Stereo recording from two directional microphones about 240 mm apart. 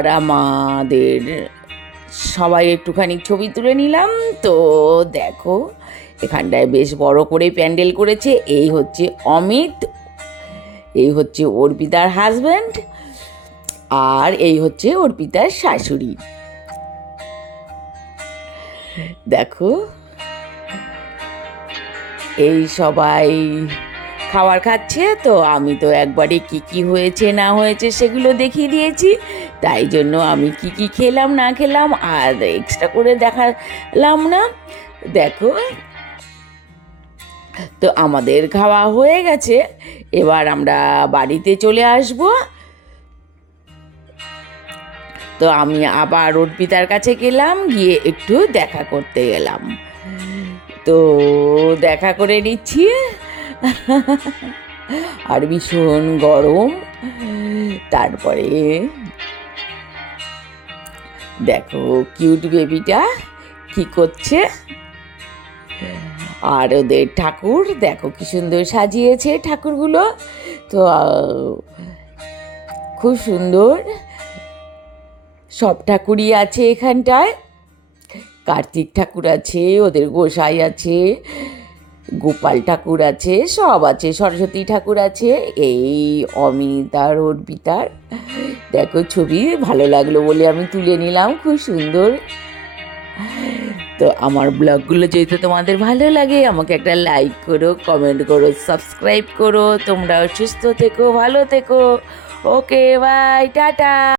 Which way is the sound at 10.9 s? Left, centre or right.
Right.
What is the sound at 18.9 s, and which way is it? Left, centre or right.
Speech, right.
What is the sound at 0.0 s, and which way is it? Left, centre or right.
Speech, right.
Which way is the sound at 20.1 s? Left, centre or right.
Centre.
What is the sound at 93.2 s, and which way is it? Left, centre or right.
Speech, right.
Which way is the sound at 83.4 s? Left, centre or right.
Centre.